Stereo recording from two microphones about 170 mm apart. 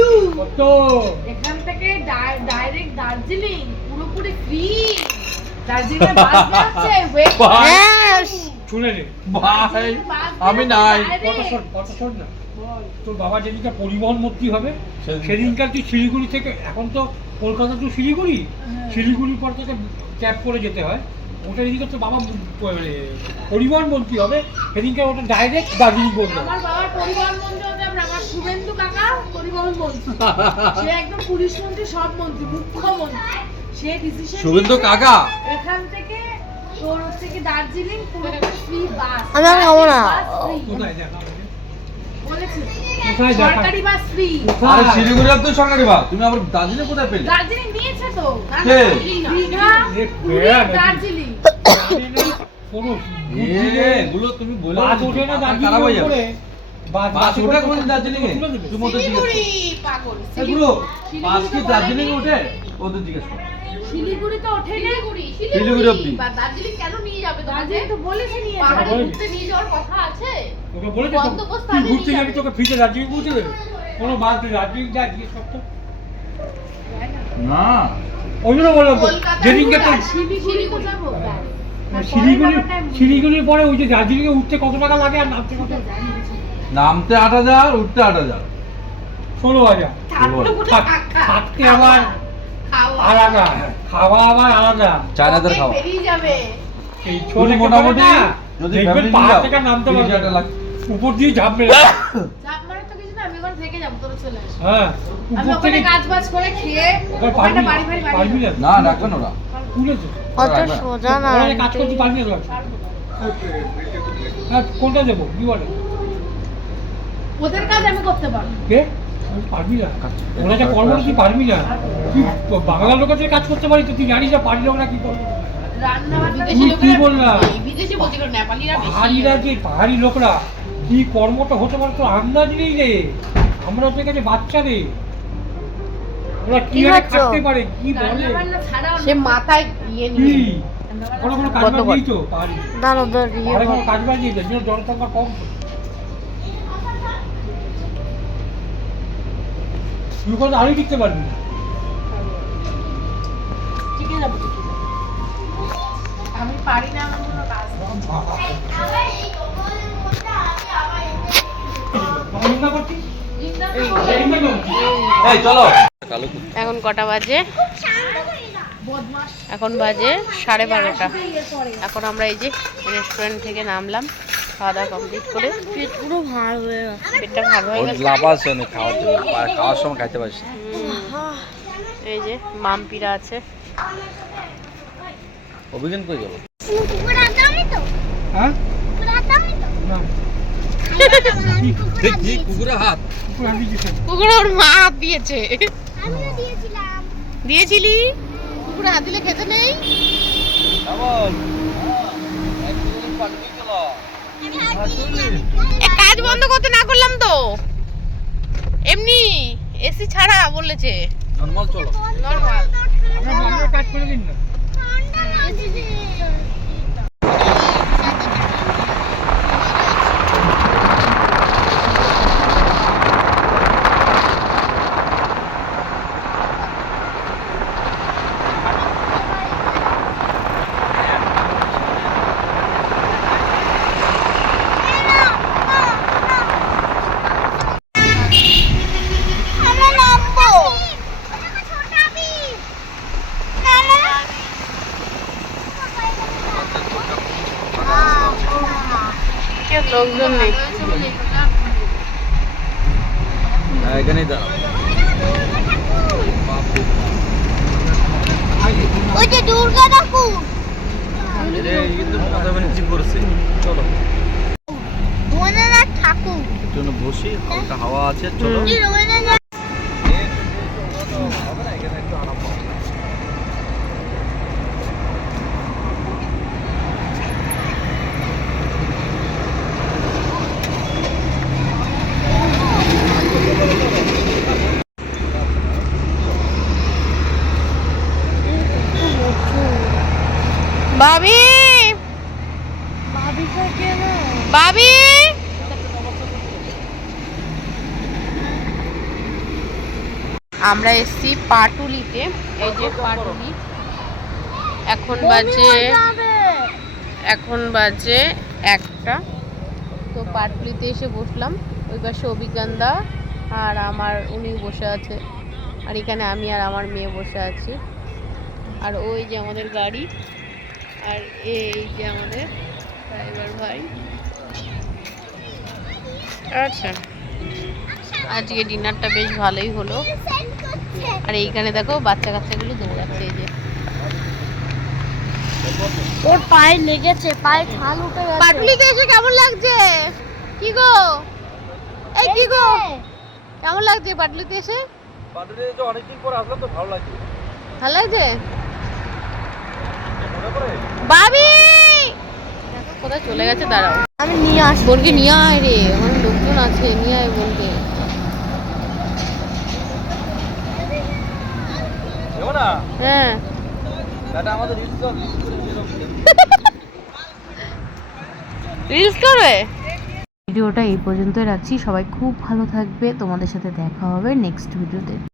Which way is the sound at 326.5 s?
5° left (ahead or behind).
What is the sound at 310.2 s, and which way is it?
Speech, 20° right (ahead or behind).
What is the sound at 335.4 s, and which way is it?
Vehicle, 50° right (ahead or behind).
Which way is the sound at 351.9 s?
15° right (ahead or behind).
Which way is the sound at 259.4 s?
30° right (ahead or behind).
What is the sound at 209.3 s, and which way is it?
Speech, 10° right (ahead or behind).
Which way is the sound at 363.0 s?
15° right (ahead or behind).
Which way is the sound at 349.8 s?
5° left (ahead or behind).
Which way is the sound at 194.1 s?
Centre (ahead or behind).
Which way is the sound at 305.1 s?
Centre (ahead or behind).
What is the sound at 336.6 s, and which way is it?
Speech, 40° left (ahead or behind).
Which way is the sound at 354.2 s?
15° left (ahead or behind).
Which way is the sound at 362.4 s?
5° left (ahead or behind).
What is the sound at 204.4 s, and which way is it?
Children playing, 35° right (ahead or behind).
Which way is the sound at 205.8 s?
5° right (ahead or behind).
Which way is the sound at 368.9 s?
5° left (ahead or behind).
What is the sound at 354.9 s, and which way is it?
Speech, 25° right (ahead or behind).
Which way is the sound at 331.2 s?
Centre (ahead or behind).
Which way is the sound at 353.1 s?
10° right (ahead or behind).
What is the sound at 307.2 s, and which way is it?
Speech, 5° right (ahead or behind).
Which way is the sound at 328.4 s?
Centre (ahead or behind).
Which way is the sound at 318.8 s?
25° right (ahead or behind).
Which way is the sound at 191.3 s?
75° right (ahead or behind).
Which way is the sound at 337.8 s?
20° right (ahead or behind).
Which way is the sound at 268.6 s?
30° right (ahead or behind).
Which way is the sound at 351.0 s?
15° right (ahead or behind).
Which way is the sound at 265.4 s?
35° right (ahead or behind).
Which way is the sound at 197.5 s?
20° right (ahead or behind).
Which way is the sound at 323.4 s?
55° right (ahead or behind).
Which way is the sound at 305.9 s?
80° left.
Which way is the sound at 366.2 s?
25° left (ahead or behind).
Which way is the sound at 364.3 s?
5° left (ahead or behind).